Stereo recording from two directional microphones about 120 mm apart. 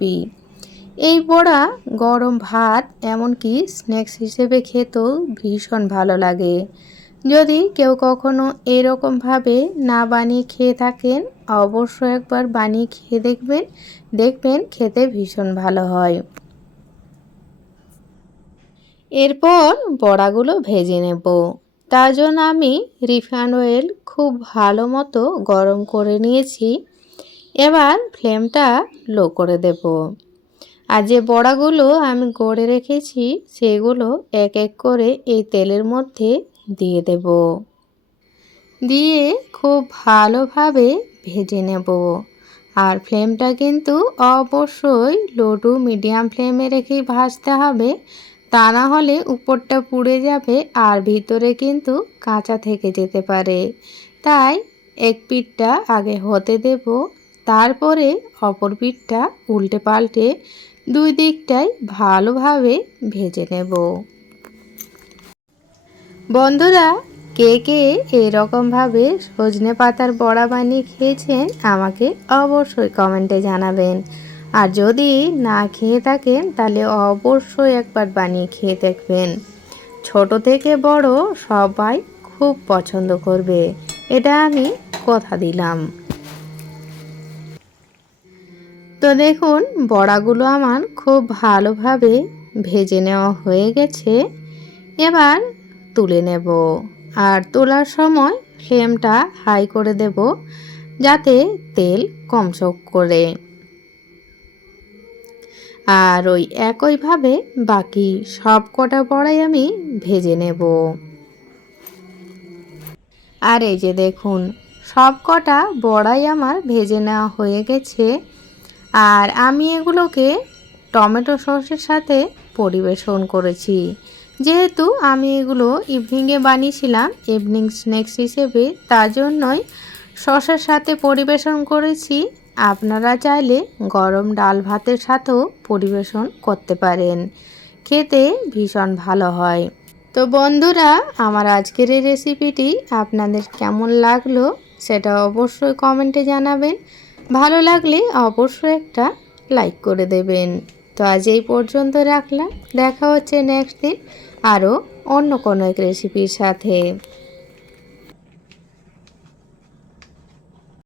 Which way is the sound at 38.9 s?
35° left (ahead or behind).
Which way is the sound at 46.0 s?
35° left (ahead or behind).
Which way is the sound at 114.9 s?
25° left (ahead or behind).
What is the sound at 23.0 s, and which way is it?
A woman's voice, 35° left (ahead or behind).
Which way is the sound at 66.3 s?
30° left (ahead or behind).